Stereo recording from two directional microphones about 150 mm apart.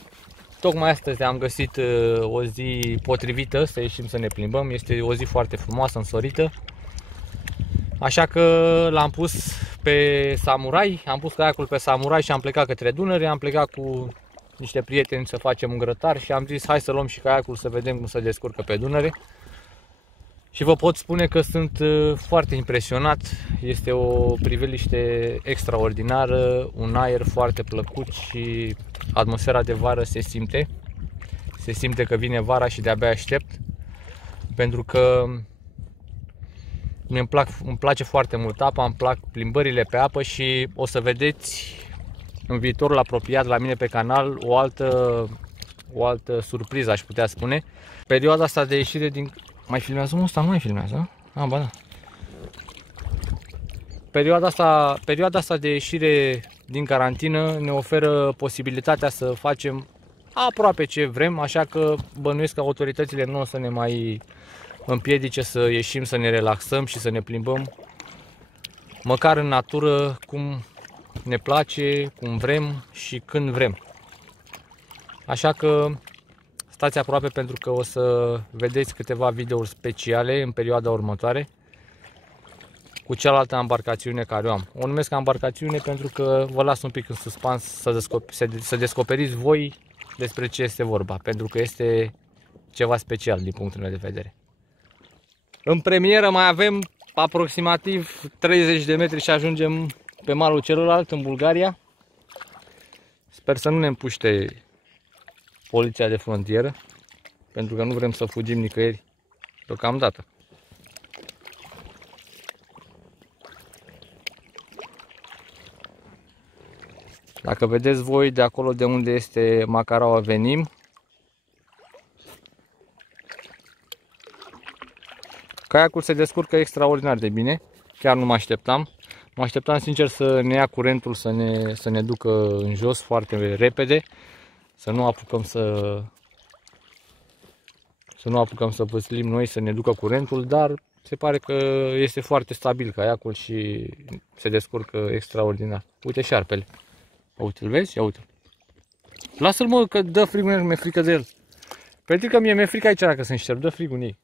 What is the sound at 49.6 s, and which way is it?
Speech, 5° left (ahead or behind).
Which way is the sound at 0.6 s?
10° right (ahead or behind).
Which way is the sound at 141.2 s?
5° right (ahead or behind).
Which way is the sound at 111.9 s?
45° right (ahead or behind).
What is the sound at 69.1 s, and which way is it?
Speech, centre (ahead or behind).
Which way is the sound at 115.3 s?
35° right (ahead or behind).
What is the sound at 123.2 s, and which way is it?
Boat, 80° left.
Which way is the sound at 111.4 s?
70° right (ahead or behind).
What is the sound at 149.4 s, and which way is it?
Speech, 10° right (ahead or behind).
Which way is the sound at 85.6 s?
40° left (ahead or behind).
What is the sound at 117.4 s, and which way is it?
Speech, 15° left (ahead or behind).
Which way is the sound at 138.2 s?
10° left (ahead or behind).